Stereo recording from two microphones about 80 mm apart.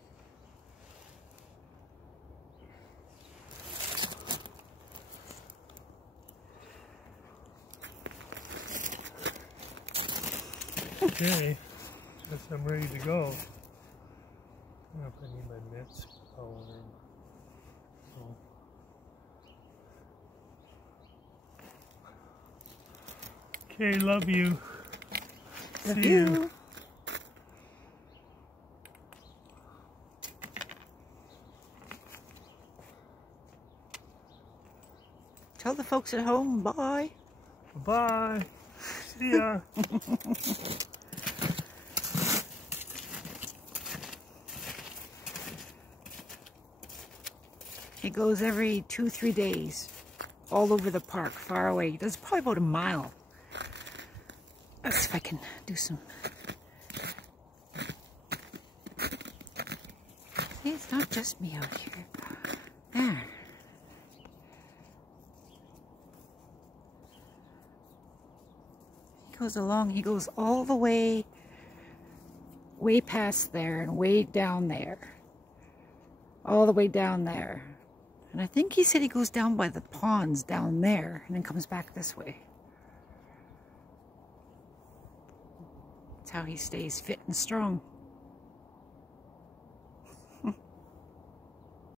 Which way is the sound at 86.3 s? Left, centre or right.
Centre.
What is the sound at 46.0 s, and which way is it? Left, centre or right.
Typewriter, centre.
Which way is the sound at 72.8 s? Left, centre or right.
Centre.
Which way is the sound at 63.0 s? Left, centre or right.
Left.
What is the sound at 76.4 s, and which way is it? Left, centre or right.
A woman's voice, centre.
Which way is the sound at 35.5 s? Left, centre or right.
Centre.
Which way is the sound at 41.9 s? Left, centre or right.
Right.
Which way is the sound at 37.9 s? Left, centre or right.
Left.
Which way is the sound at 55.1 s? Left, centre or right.
Centre.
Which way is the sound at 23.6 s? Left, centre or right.
Centre.